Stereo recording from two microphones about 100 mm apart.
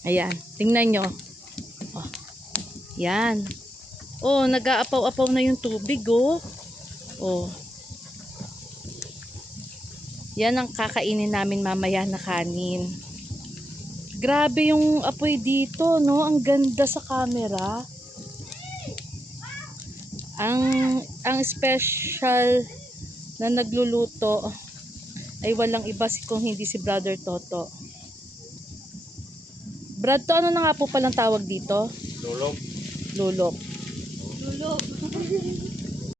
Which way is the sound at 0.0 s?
20° right (ahead or behind).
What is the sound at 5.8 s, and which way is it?
Speech, 15° left (ahead or behind).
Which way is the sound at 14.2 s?
10° right (ahead or behind).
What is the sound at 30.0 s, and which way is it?
Speech, 30° right (ahead or behind).